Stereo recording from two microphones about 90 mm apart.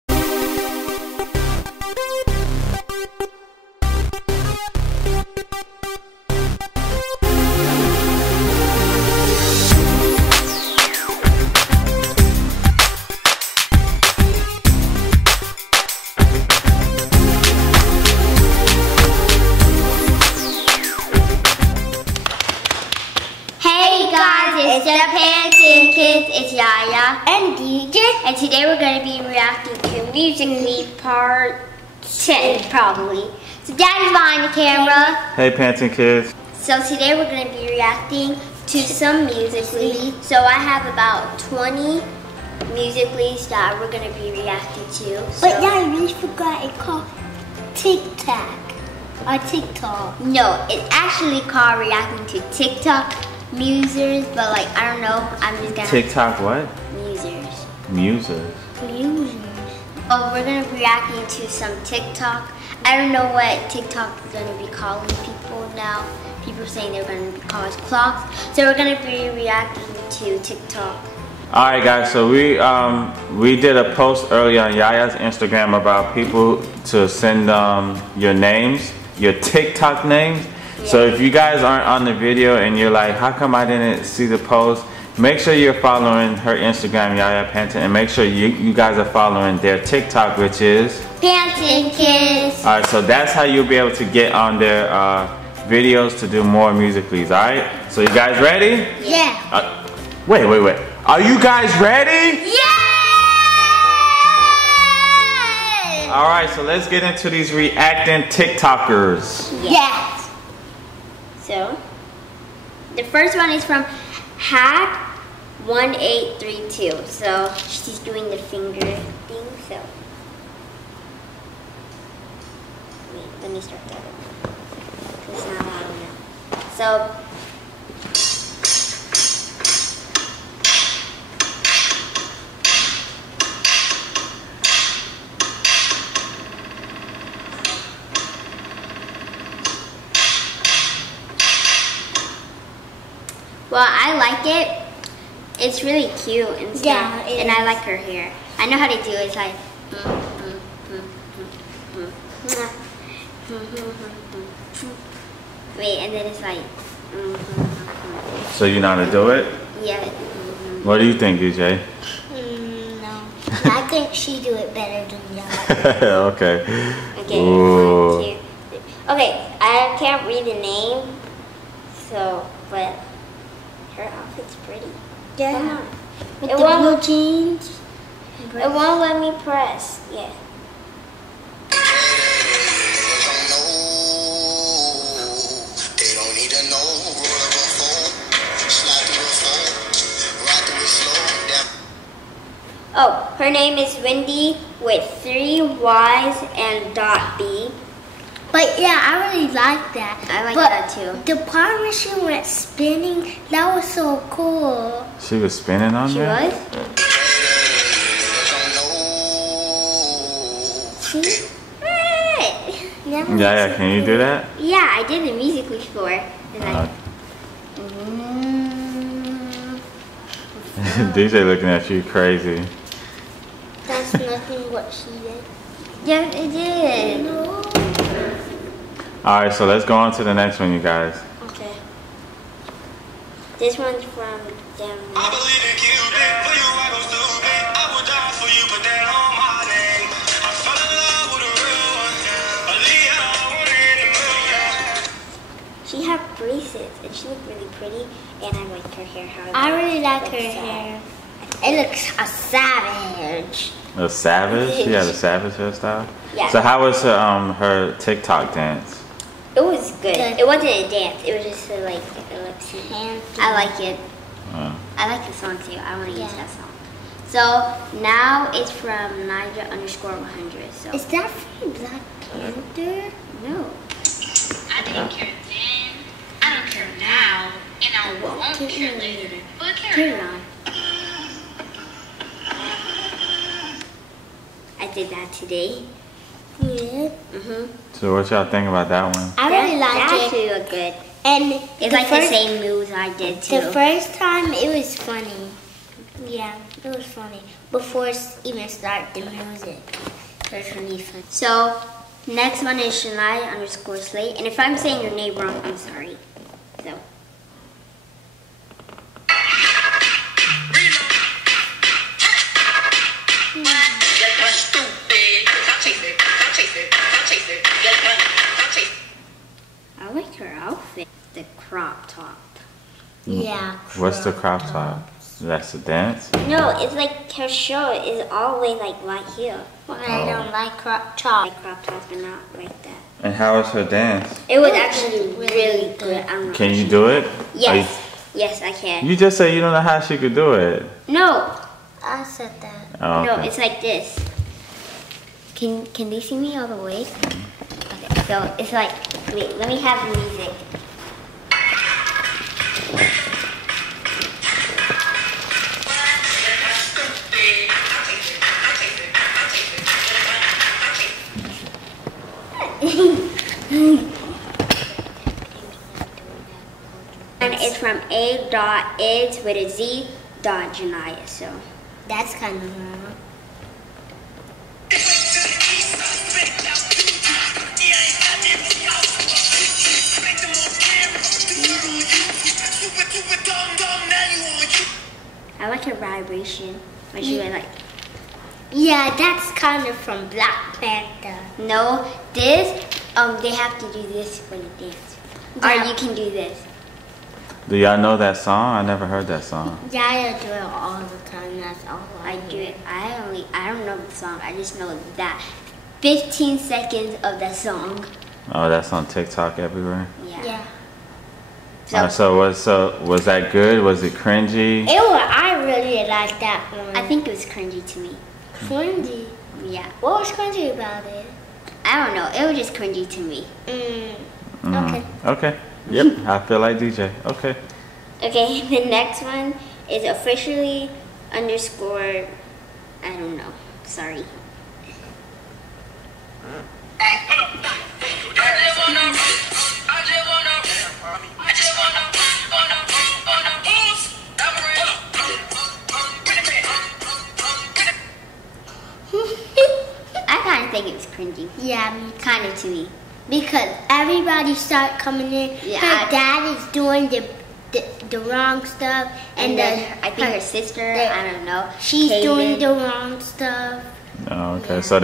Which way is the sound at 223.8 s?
10° left (ahead or behind).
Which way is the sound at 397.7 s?
15° left (ahead or behind).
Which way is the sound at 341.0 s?
5° right (ahead or behind).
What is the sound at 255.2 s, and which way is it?
A woman's voice, 15° left (ahead or behind).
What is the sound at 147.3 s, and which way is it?
A woman's voice, 5° right (ahead or behind).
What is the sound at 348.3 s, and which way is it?
A woman's voice, 10° right (ahead or behind).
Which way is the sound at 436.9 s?
5° right (ahead or behind).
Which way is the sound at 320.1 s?
10° right (ahead or behind).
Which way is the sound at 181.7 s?
5° right (ahead or behind).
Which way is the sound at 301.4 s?
5° right (ahead or behind).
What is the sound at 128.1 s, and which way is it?
Music, 5° right (ahead or behind).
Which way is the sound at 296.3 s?
10° left (ahead or behind).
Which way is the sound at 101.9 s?
5° left (ahead or behind).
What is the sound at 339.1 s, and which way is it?
A woman's voice, 5° left (ahead or behind).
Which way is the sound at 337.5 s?
5° right (ahead or behind).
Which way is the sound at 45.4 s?
5° left (ahead or behind).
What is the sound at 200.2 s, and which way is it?
A woman's voice, 5° right (ahead or behind).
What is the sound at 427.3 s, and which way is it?
A man's voice, 20° left (ahead or behind).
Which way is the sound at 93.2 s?
5° left (ahead or behind).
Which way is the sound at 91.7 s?
5° left (ahead or behind).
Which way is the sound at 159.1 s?
10° right (ahead or behind).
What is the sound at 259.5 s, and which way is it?
A woman's voice, 5° right (ahead or behind).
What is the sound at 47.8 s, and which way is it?
A child's voice, 10° left (ahead or behind).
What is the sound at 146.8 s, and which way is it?
A man's voice, 10° left (ahead or behind).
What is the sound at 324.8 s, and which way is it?
Speech, 20° left (ahead or behind).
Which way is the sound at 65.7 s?
5° right (ahead or behind).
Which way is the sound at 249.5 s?
5° left (ahead or behind).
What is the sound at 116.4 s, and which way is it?
A woman's voice, 5° right (ahead or behind).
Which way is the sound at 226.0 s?
5° right (ahead or behind).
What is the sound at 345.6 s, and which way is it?
A woman's voice, 10° right (ahead or behind).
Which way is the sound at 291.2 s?
10° left (ahead or behind).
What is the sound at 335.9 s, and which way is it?
A woman's voice, 5° left (ahead or behind).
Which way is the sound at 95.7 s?
10° left (ahead or behind).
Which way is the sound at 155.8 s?
5° right (ahead or behind).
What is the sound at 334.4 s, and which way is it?
A woman's voice, 5° right (ahead or behind).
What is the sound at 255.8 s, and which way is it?
A man's voice, 10° left (ahead or behind).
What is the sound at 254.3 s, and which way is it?
Speech, 20° left (ahead or behind).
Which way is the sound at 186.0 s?
5° right (ahead or behind).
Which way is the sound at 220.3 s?
5° left (ahead or behind).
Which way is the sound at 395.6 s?
Centre (ahead or behind).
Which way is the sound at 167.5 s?
10° left (ahead or behind).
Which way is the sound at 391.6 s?
5° right (ahead or behind).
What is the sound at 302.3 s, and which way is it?
A woman's voice, 5° right (ahead or behind).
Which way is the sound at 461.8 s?
10° left (ahead or behind).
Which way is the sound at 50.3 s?
5° right (ahead or behind).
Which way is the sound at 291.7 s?
5° right (ahead or behind).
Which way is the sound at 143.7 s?
5° right (ahead or behind).